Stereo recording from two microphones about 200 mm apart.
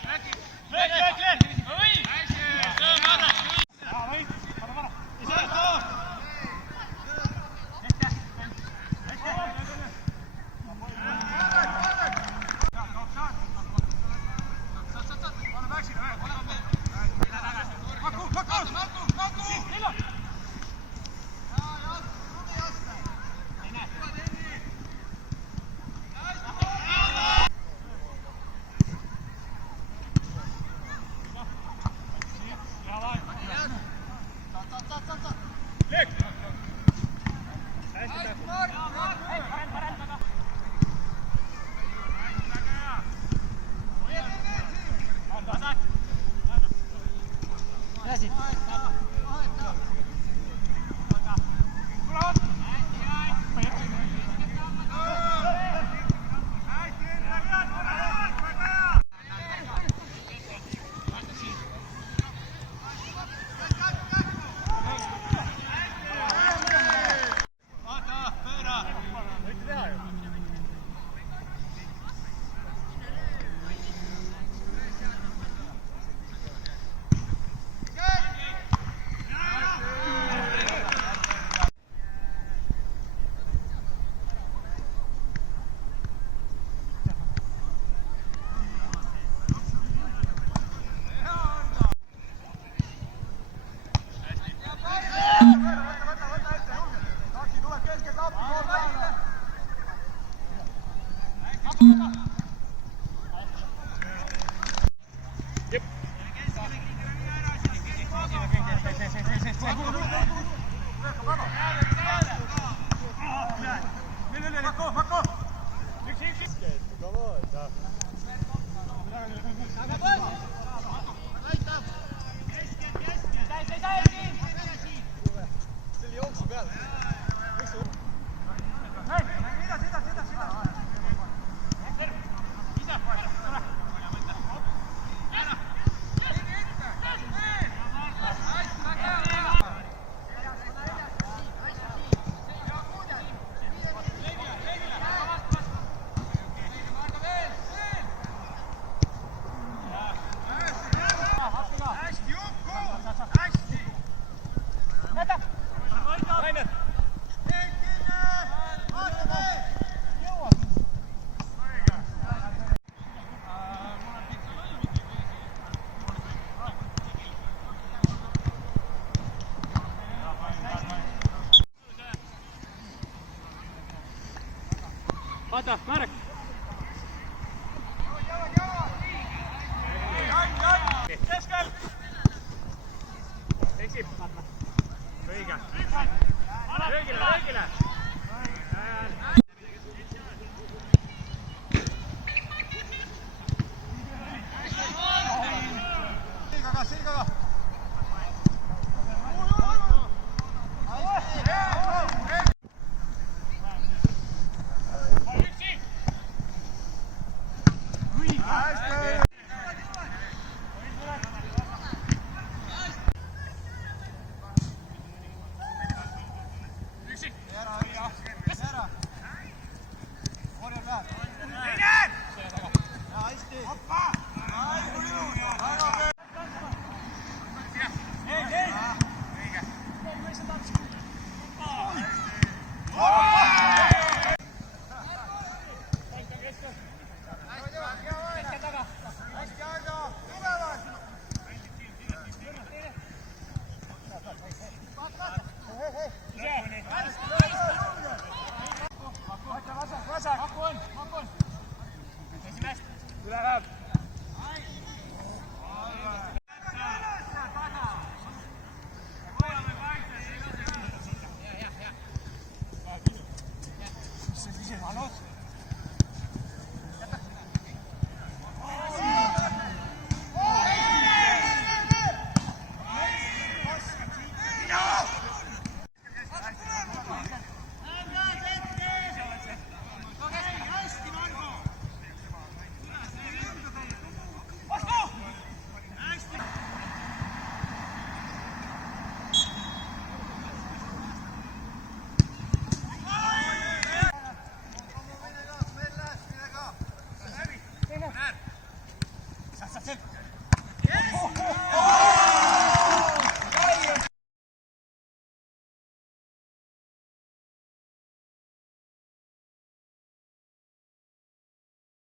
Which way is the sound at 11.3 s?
50° left (ahead or behind).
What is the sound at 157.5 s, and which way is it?
Music, 35° right (ahead or behind).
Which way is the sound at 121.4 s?
55° left (ahead or behind).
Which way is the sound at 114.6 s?
15° left (ahead or behind).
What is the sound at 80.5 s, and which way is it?
Run, 45° left (ahead or behind).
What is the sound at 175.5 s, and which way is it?
Speech, 30° right (ahead or behind).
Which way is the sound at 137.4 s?
35° left (ahead or behind).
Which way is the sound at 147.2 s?
35° left (ahead or behind).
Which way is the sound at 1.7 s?
10° left (ahead or behind).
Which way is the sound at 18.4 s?
15° left (ahead or behind).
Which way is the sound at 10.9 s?
50° left (ahead or behind).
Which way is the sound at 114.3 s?
5° left (ahead or behind).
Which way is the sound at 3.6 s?
20° left (ahead or behind).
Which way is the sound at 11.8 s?
45° left (ahead or behind).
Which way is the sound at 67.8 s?
35° left (ahead or behind).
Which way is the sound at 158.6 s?
15° right (ahead or behind).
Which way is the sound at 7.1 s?
45° left (ahead or behind).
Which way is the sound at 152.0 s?
Centre (ahead or behind).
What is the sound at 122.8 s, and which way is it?
Music, 25° left (ahead or behind).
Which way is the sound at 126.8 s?
50° left (ahead or behind).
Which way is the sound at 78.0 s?
40° left (ahead or behind).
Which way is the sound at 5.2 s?
40° left (ahead or behind).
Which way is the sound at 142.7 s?
25° left (ahead or behind).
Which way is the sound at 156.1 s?
35° right (ahead or behind).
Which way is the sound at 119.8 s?
50° left (ahead or behind).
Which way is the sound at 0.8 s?
Centre (ahead or behind).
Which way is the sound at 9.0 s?
15° left (ahead or behind).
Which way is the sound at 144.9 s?
30° left (ahead or behind).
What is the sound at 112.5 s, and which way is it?
Basketball bounce, 5° left (ahead or behind).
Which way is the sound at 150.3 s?
50° left (ahead or behind).